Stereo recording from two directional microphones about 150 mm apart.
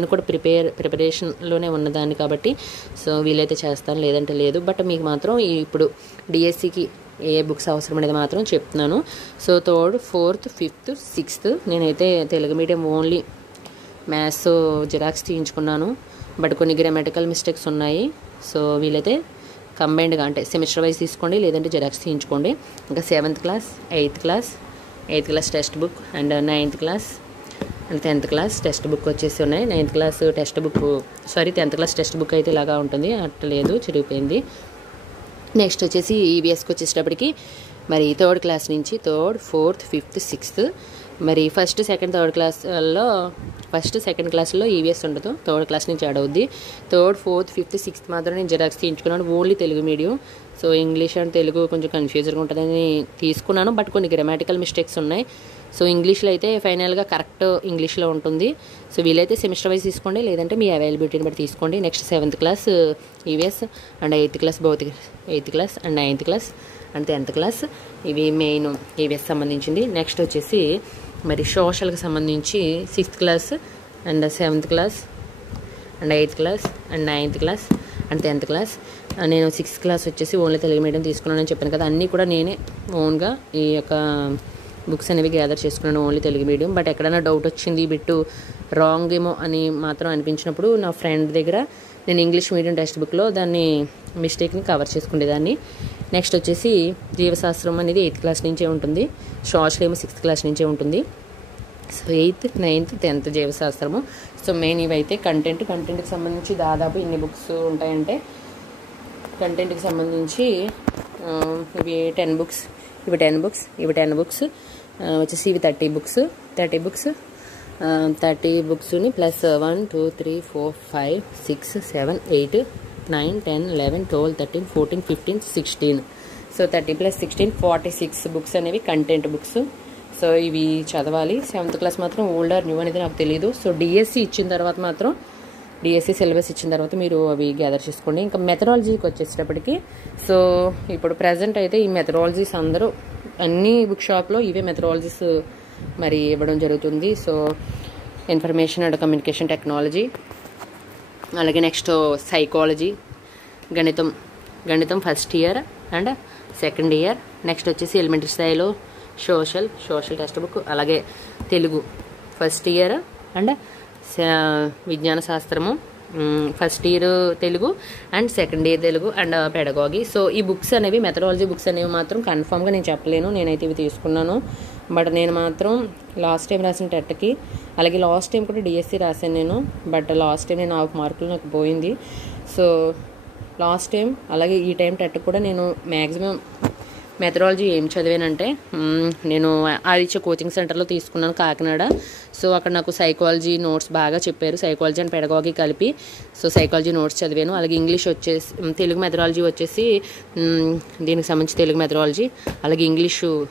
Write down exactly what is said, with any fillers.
నేను కూడా ప్రిపేర్ ప్రిపరేషన్లోనే ఉన్నదాన్ని కాబట్టి సో వీలైతే చేస్తాను, లేదంటే లేదు. బట్ మీకు మాత్రం ఇప్పుడు డిఎస్సికి ఏ బుక్స్ అవసరం అనేది మాత్రం చెప్తున్నాను. So third, fourth, fifth, sixth నేనైతే Telugu medium only maths xerox తీయించుకున్నాను. But కొన్ని గ్రామటికల్ మిస్టేక్స్ ఉన్నాయి. సో వీలైతే కంబైన్డ్గా అంటే సెమిస్టర్ వైజ్ తీసుకోండి, లేదంటే జిరాక్స్ తీయించుకోండి. ఇంకా seventh class, eighth class eighth class text book and ninth class and tenth class text book వచ్చేసి ఉన్నాయి. Ninth class text book sorry tenth class text book అయితే ఇలాగా ఉంటుంది, అట్లేదు చిరిగిపోయింది. నెక్స్ట్ వచ్చేసి ఈవీఎస్కి వచ్చేటప్పటికి మరి థర్డ్ క్లాస్ నుంచి థర్డ్, ఫోర్త్, ఫిఫ్త్, సిక్స్త్ మరి ఫస్ట్ సెకండ్ థర్డ్ క్లాస్లో ఫస్ట్ సెకండ్ క్లాస్లో ఈవీఎస్ ఉండదు, థర్డ్ క్లాస్ నుంచి యాడ్ అవుద్ది. థర్డ్, ఫోర్త్, ఫిఫ్త్, సిక్స్త్ మాత్రం నేను xerox తీయించుకున్నాను, only Telugu medium. So English and Telugu కొంచెం కన్ఫ్యూజన్గా ఉంటుందని తీసుకున్నాను. బట్ కొన్ని గ్రామటికల్ మిస్టేక్స్ ఉన్నాయి. సో ఇంగ్లీష్లో అయితే ఫైనల్గా కరెక్ట్ ఇంగ్లీష్లో ఉంటుంది. సో వీలైతే సెమిస్టర్ వైజ్ తీసుకోండి, లేదంటే మీ అవైలబిలిటీని బట్టి తీసుకోండి. Next seventh class EVS and eighth class భౌతిక eighth class and ninth class and tenth class ఇవి మెయిన్ ఈవీఎస్ సంబంధించింది. నెక్స్ట్ వచ్చేసి మరి సోషల్కి సంబంధించి sixth class and seventh class and eighth class and ninth class and tenth class. నేను sixth class వచ్చేసి only Telugu medium తీసుకున్నానని చెప్పాను కదా, అన్నీ కూడా నేనే ఓన్గా ఈ యొక్క బుక్స్ అనేవి గ్యాదర్ చేసుకున్నాను, ఓన్లీ తెలుగు మీడియం. బట్ ఎక్కడైనా డౌట్ వచ్చింది బిట్టు రాంగ్ ఏమో అని మాత్రం అనిపించినప్పుడు నా ఫ్రెండ్ దగ్గర నేను ఇంగ్లీష్ మీడియం టెక్స్ట్ బుక్లో దాన్ని మిస్టేక్ని కవర్ చేసుకునేదాన్ని. నెక్స్ట్ వచ్చేసి జీవశాస్త్రం అనేది ఎయిత్ క్లాస్ నుంచే ఉంటుంది, సోషల్ ఏమో సిక్స్త్ క్లాస్ నుంచే ఉంటుంది. So eighth, ninth, tenth జీవశాస్త్రము. So main ఇవైతే కంటెంట్ కంటెంట్కి సంబంధించి దాదాపు ఇన్ని బుక్స్ ఉంటాయంటే కంటెంట్కి సంబంధించి ఇవి టెన్ బుక్స్ ఇవి టెన్ బుక్స్ ఇవి టెన్ బుక్స్ వచ్చేసి ఇవి thirty books thirty books thirty బుక్స్ని plus one two three four five six seven eight nine ten eleven twelve thirteen fourteen fifteen sixteen so thirty plus sixteen forty six books అనేవి content books. So ఇవి చదవాలి. Seventh class మాత్రం older new అనేది నాకు తెలియదు. So DSC ఇచ్చిన తర్వాత మాత్రం డిఎస్సి సిలబస్ ఇచ్చిన తర్వాత మీరు అవి గ్యాదర్ చేసుకోండి. ఇంకా మెథడాలజీకి వచ్చేటప్పటికి సో ఇప్పుడు ప్రజెంట్ అయితే ఈ మెథడాలజీస్ అందరూ అన్ని బుక్ షాప్లో ఇవే మెథడాలజీస్ మరి ఇవ్వడం జరుగుతుంది. So information and communication technology, అలాగే నెక్స్ట్ సైకాలజీ, గణితం గణితం first year and second year. Next వచ్చేసి ఎలిమెంటరీ స్థాయిలో సోషల్ సోషల్ టెక్స్ట్ బుక్, అలాగే తెలుగు ఫస్ట్ ఇయర్ అండ్ విజ్ఞాన శాస్త్రము first year Telugu and second year Telugu and pedagogy. So ఈ బుక్స్ అనేవి మెథడాలజీ బుక్స్ అనేవి మాత్రం కన్ఫామ్గా నేను చెప్పలేను, నేనైతే ఇవి తీసుకున్నాను. బట్ నేను మాత్రం లాస్ట్ టైం రాసిన టెట్కి అలాగే లాస్ట్ టైం కూడా డిఎస్సి రాశాను నేను. బట్ లాస్ట్ టైం నేను నాలుగు మార్కులు నాకు పోయింది. సో లాస్ట్ టైం అలాగే ఈ టైం టెట్ కూడా నేను మ్యాక్సిమం మెథడాలజీ ఏం చదివానంటే నేను ఆదిత్య కోచింగ్ సెంటర్లో తీసుకున్నాను కాకినాడ. సో అక్కడ నాకు సైకాలజీ నోట్స్ బాగా చెప్పారు, సైకాలజీ అండ్ పెడగాగి కలిపి. సో సైకాలజీ నోట్స్ చదివాను. అలాగే ఇంగ్లీష్ వచ్చేసి తెలుగు మెథడాలజీ వచ్చేసి దీనికి సంబంధించి తెలుగు మెథడాలజీ, అలాగే ఇంగ్లీషు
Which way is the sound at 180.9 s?
55° right (ahead or behind).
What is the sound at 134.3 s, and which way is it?
Speech, 35° right (ahead or behind).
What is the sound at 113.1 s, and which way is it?
Speech, 15° left (ahead or behind).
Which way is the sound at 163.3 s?
20° right (ahead or behind).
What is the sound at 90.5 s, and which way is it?
A woman's voice, 15° right (ahead or behind).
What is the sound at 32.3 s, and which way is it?
Speech, 30° right (ahead or behind).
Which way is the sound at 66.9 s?
15° right (ahead or behind).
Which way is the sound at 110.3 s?
50° right (ahead or behind).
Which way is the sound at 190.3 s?
15° right (ahead or behind).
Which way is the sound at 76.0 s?
10° right (ahead or behind).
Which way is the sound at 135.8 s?
40° right (ahead or behind).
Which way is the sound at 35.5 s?
25° right (ahead or behind).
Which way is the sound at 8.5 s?
30° right (ahead or behind).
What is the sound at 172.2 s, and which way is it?
A woman's voice, 50° right (ahead or behind).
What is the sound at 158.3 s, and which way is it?
Speech, 5° left (ahead or behind).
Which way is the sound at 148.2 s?
Centre (ahead or behind).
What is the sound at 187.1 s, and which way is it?
Speech, 5° right (ahead or behind).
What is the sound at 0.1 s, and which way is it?
Speech, 35° right (ahead or behind).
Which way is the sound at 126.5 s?
20° left (ahead or behind).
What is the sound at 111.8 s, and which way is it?
Speech, 5° right (ahead or behind).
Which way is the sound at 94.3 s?
20° right (ahead or behind).